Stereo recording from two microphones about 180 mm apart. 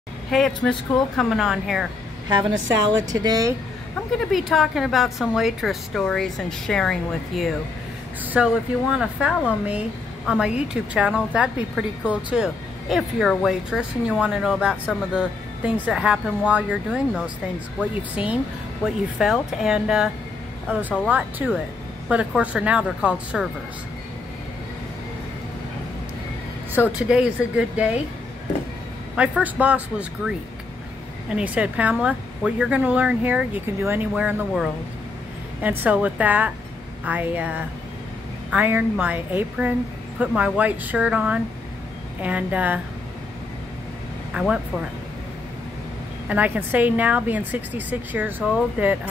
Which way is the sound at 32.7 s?
10° right (ahead or behind).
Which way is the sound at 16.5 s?
10° right (ahead or behind).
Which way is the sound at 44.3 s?
5° right (ahead or behind).